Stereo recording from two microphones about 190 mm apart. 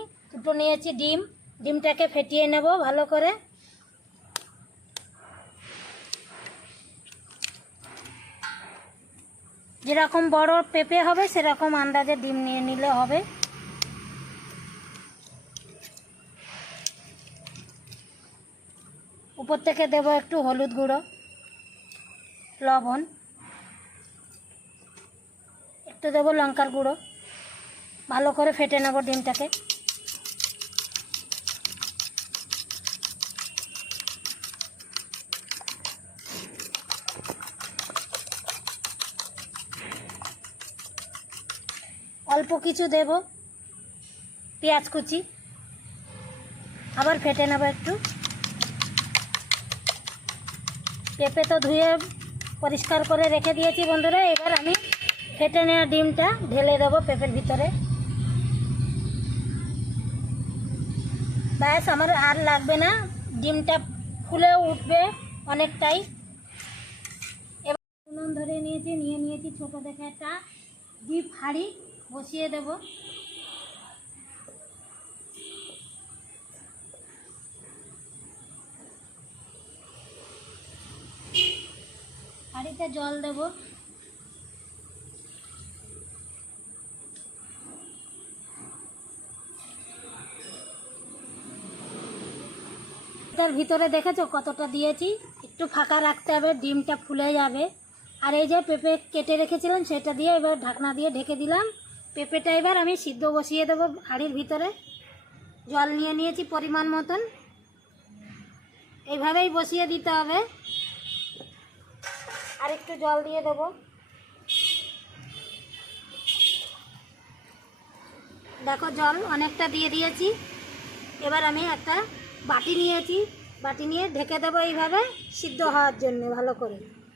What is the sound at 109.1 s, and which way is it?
A woman's voice, 15° left (ahead or behind).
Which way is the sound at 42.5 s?
15° left (ahead or behind).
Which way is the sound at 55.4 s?
5° left (ahead or behind).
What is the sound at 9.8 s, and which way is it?
A woman's voice, 10° left (ahead or behind).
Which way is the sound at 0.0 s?
25° left (ahead or behind).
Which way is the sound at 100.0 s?
15° left (ahead or behind).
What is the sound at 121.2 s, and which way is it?
A woman's voice, 20° left (ahead or behind).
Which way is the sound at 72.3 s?
Centre (ahead or behind).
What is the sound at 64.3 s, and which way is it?
A woman's voice, 20° left (ahead or behind).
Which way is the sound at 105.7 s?
10° left (ahead or behind).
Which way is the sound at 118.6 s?
20° left (ahead or behind).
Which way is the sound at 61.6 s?
15° left (ahead or behind).